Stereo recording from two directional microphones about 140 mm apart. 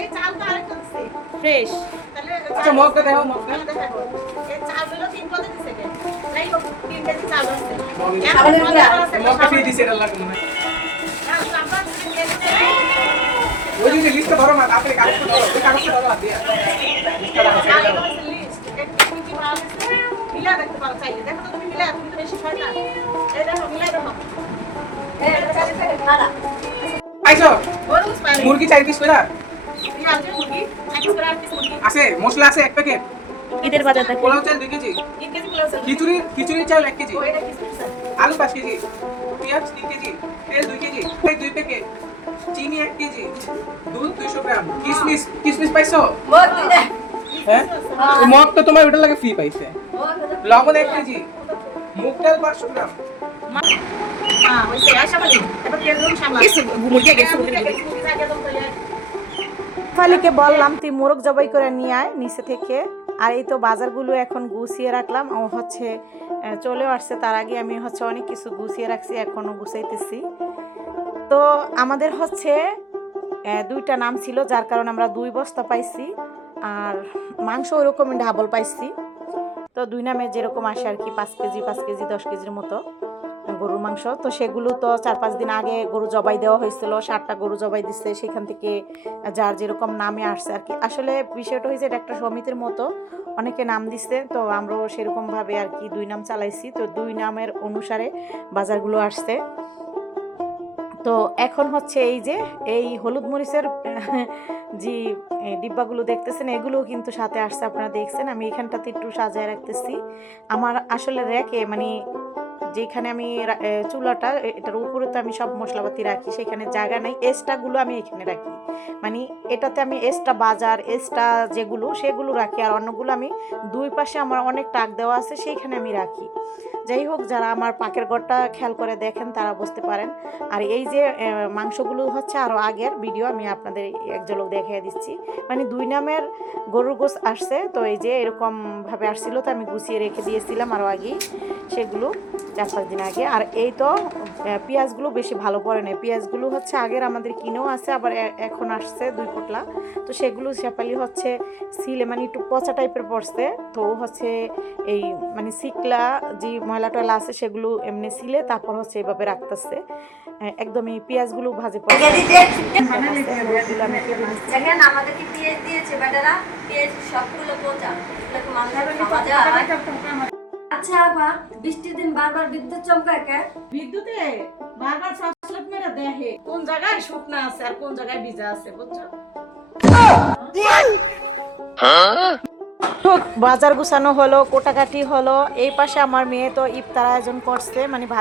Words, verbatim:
চালটা আরেকটা দিছে ফ্রেশ তাহলে আচ্ছা মগটা দাও মগটা এই চালগুলো তিন পদে দিছে কে নাই ও তিন কেজি চাল আছে মগটা ফ্রি দিছে এটা লাগবে না ওই যে লিস্টটা ধরো না তাড়াতাড়ি কাগজটা ধরো ওই কাগজটা ধরো দিয়া লিস্টটা দাও লিস্ট এটা কি কি মাল আছে মিলা দেখতে পারো চাইলে দেখো তো তুমি মিলা তুমি তো বেশি খাও না এই দেখো মিলা দেখো এই এটা চাইলে খাড়া আইছো মুরগি চার পিস কইরা এই আছে মুরগি এক পিস করে আট পিস মুরগি আছে মশলা আছে এক প্যাকেট ঈদের বাজার থেকে পোলাও চাল দুই কেজি তিন কেজি পোলাও চাল খিচুড়ি খিচুড়ি চাল এক কেজি ওইটা খিচুড়ি চাল আলু পাঁচ কেজি পেঁয়াজ তিন কেজি তেল দুই কেজি এই দুই প্যাকেট চিনি এক কেজি দুধ দুইশো গ্রাম কিশমিশ কিশমিশ পাইছো মগ দিলে হ্যাঁ মগ তো তোমার ওটা লাগে ফ্রি পাইছে লবণ এক কেজি মুগ ডাল পাঁচশো গ্রাম হ্যাঁ ওইসে আশা বলি এবার কেজন সামলা কিছু মুরগি গেছে মুরগি জায়গা দম কইলে খালিকে বললাম তুই মোরগ জবাই করে নিয়ে আয় নিচে থেকে আর এই তো বাজারগুলো এখন গুছিয়ে রাখলাম ও হচ্ছে চলে আসছে তার আগে আমি হচ্ছে অনেক কিছু গুছিয়ে রাখছি এখনো গুছাইতেছি তো আমাদের হচ্ছে দুইটা নাম ছিল যার কারণে আমরা দুই বস্তা পাইছি আর মাংস ওরকমই ডাবল পাইছি তো দুই নামে যেরকম আসে আর কি পাঁচ কেজি পাঁচ কেজি দশ কেজির মতো গরুর মাংস তো সেগুলো তো চার পাঁচ দিন আগে গরু জবাই দেওয়া হয়েছিল ষাটটা গরু জবাই দিচ্ছে সেখান থেকে যার যেরকম নামে আসছে আর কি আসলে বিষয়টা হয়েছে এটা একটা সমিতির মতো অনেকে নাম দিচ্ছে তো আমরাও সেরকমভাবে আর কি দুই নাম চালাইছি তো দুই নামের অনুসারে বাজারগুলো আসছে তো এখন হচ্ছে এই যে এই হলুদ মরিচের যে ডিব্বাগুলো দেখতেছেন এগুলোও কিন্তু সাথে আসছে আপনারা দেখছেন আমি এখানটাতে একটু সাজায় রাখতেছি আমার আসলে র্যাকে মানে যেখানে আমি চুলাটা এটার উপরে তো আমি সব মশলাপাতি রাখি সেখানে জায়গা নাই এক্সট্রাগুলো আমি এখানে রাখি মানে এটাতে আমি এক্সট্রা বাজার এক্সট্রা যেগুলো সেগুলো রাখি আর অন্যগুলো আমি দুই পাশে আমার অনেক টাক দেওয়া আছে সেইখানে আমি রাখি যাই হোক যারা আমার পাকের ঘরটা খেয়াল করে দেখেন তারা বুঝতে পারেন আর এই যে মাংসগুলো হচ্ছে আরও আগের ভিডিও আমি আপনাদের এক ঝলক দেখিয়ে দিচ্ছি মানে দুই নামের গরুর গোশ আসছে তো এই যে এরকমভাবে আসছিল তো আমি গুছিয়ে রেখে দিয়েছিলাম আরও আগেই সেগুলো চার পাঁচ দিন আগে আর এই তো পেঁয়াজগুলো বেশি ভালো পড়ে না পেঁয়াজগুলো হচ্ছে আগের আমাদের কিনেও আছে আবার এখন আসছে দুই পোটলা তো সেগুলো সেপালি হচ্ছে সিলে মানে একটু পচা টাইপের পড়ছে তো হচ্ছে এই মানে সিকলা যে ময়লা টয়লা আছে সেগুলো এমনি সিলে তারপর হচ্ছে এইভাবে রাখতেছে একদমই পেঁয়াজগুলো ভাজে পড়ছে আচ্ছা আপা বৃষ্টির দিন বারবার বিদ্যুৎ চমকায় কে বিদ্যুতে বারবার সাবস্লাইট মেরে দেখে কোন জায়গায় শুকনা আছে আর কোন জায়গায় ভিজা আছে বুঝছো বাজার গুছানো হলো কোটাকাটি হলো এই পাশে আমার মেয়ে তো ইফতার আয়োজন করছে মানে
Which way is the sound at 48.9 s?
40° left (ahead or behind).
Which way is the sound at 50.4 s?
5° left (ahead or behind).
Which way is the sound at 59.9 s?
15° right (ahead or behind).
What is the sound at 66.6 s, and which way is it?
A woman's voice, 5° right (ahead or behind).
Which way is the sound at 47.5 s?
55° left (ahead or behind).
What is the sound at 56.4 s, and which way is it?
Speech, 20° right (ahead or behind).